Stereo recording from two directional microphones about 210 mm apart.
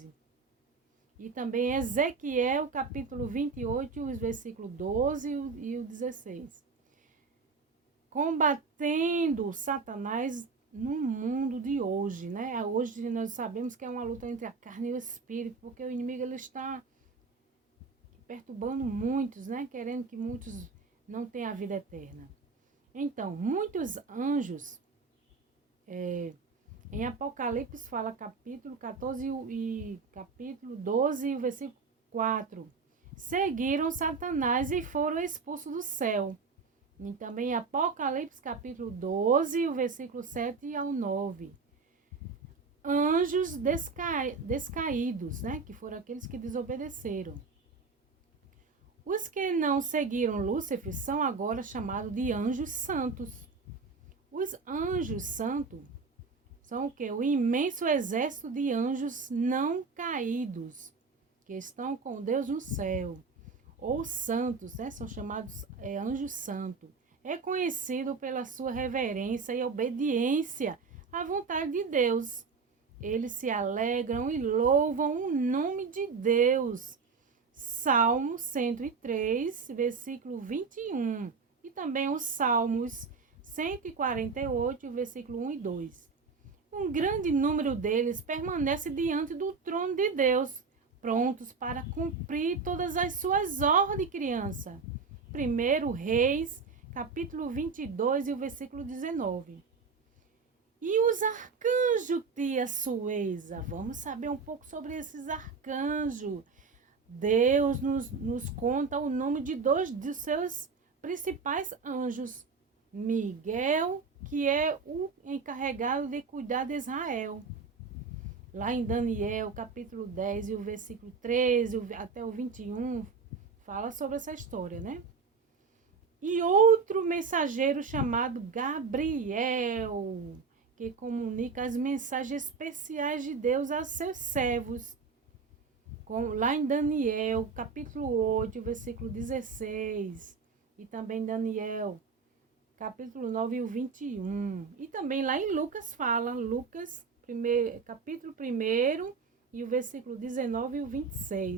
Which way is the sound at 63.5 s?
40° right (ahead or behind).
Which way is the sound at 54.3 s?
40° right (ahead or behind).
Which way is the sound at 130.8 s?
40° right (ahead or behind).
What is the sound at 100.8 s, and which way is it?
Speech, 40° right (ahead or behind).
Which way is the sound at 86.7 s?
40° right (ahead or behind).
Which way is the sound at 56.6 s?
40° right (ahead or behind).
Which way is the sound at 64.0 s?
40° right (ahead or behind).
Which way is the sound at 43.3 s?
40° right (ahead or behind).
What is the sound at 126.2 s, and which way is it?
Speech, 40° right (ahead or behind).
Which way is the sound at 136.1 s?
35° right (ahead or behind).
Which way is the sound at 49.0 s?
40° right (ahead or behind).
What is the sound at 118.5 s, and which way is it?
Speech, 40° right (ahead or behind).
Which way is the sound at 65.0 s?
40° right (ahead or behind).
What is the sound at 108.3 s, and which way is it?
Speech, 40° right (ahead or behind).